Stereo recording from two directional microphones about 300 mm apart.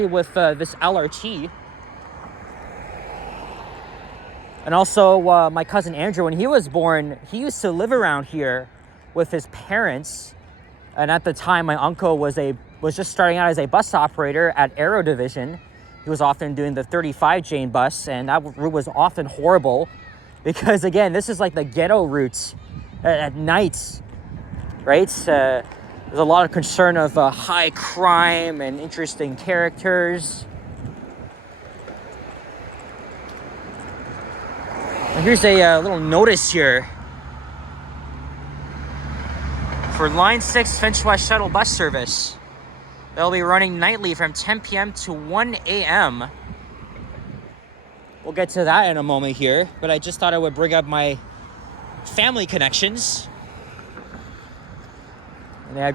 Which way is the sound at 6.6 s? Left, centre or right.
Right.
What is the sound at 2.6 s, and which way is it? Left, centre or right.
Vehicle, right.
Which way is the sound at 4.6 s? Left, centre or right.
Centre.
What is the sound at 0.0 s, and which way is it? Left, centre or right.
Speech, centre.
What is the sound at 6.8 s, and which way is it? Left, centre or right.
Speech, centre.